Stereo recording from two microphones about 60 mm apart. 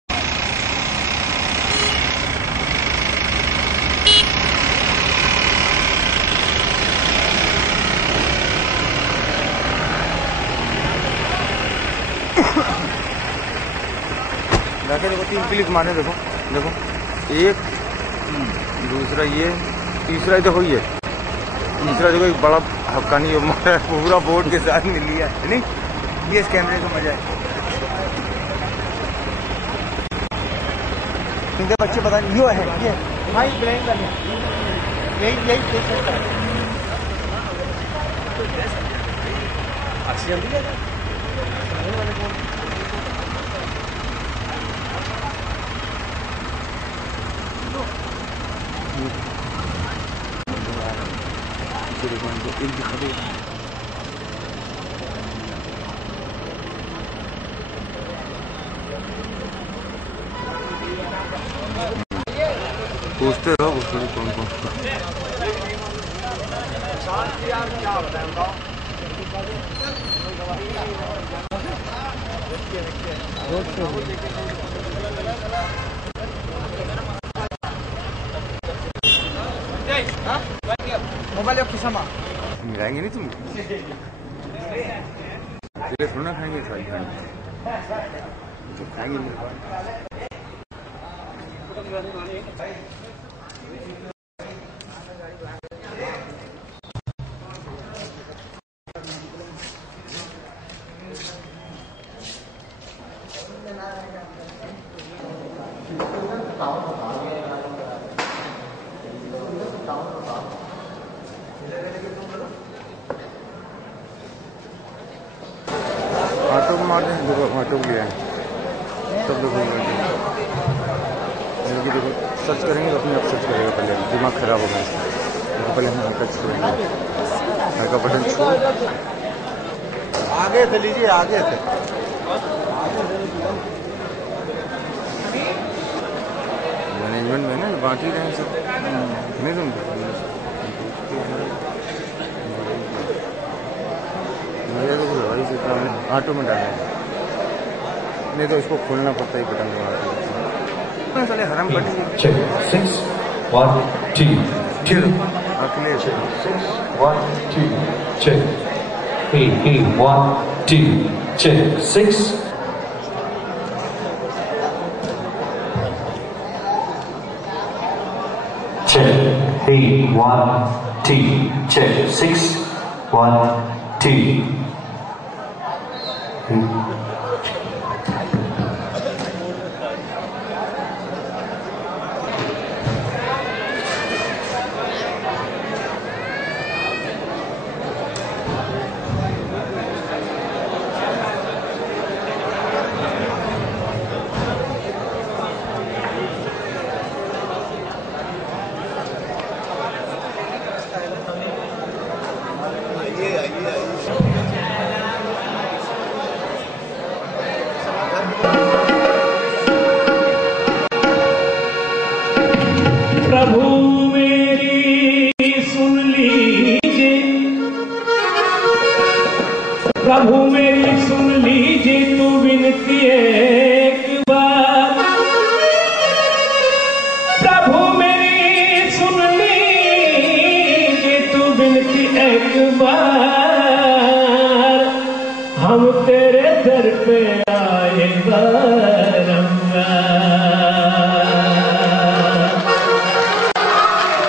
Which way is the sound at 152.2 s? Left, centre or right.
Centre.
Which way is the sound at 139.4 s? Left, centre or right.
Right.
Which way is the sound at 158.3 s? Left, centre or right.
Centre.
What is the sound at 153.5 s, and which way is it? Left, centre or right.
A man's voice, left.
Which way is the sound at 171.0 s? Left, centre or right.
Left.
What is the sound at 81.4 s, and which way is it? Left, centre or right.
Speech, left.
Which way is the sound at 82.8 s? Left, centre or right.
Right.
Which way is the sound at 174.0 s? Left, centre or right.
Left.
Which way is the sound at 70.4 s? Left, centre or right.
Centre.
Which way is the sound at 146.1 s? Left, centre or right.
Right.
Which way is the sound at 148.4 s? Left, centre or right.
Right.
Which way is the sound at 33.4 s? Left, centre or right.
Left.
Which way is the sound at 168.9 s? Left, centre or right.
Left.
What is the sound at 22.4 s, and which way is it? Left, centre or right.
Speech, left.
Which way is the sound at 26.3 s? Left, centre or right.
Left.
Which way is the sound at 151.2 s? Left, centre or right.
Left.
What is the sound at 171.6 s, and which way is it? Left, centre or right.
A man's voice, left.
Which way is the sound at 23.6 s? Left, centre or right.
Left.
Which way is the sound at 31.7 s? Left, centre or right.
Left.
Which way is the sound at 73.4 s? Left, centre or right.
Centre.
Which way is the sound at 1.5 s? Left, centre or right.
Right.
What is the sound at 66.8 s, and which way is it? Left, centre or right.
Speech, centre.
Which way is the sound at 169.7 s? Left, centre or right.
Left.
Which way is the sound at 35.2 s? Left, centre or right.
Left.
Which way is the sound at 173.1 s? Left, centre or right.
Left.